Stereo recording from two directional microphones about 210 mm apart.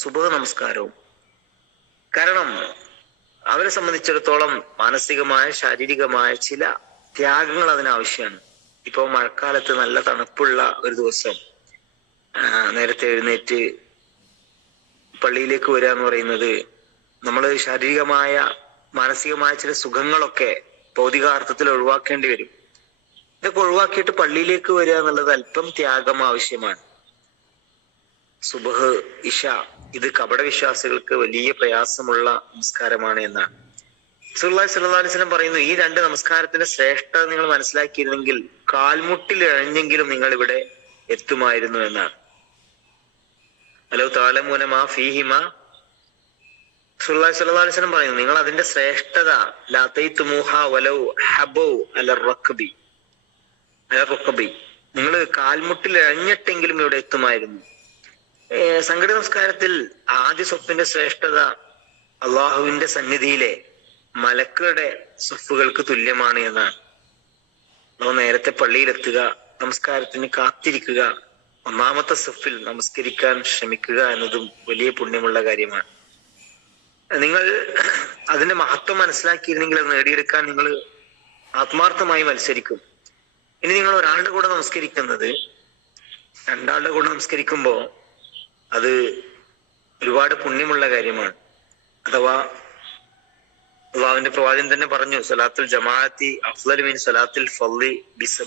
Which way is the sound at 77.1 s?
50° right (ahead or behind).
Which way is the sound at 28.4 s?
50° right (ahead or behind).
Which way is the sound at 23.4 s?
50° right (ahead or behind).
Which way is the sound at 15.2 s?
50° right (ahead or behind).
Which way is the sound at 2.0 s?
50° right (ahead or behind).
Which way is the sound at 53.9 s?
50° right (ahead or behind).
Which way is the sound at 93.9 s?
50° right (ahead or behind).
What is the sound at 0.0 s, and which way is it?
A man's voice, 50° right (ahead or behind).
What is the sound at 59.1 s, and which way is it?
A man's voice, 50° right (ahead or behind).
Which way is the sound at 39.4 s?
50° right (ahead or behind).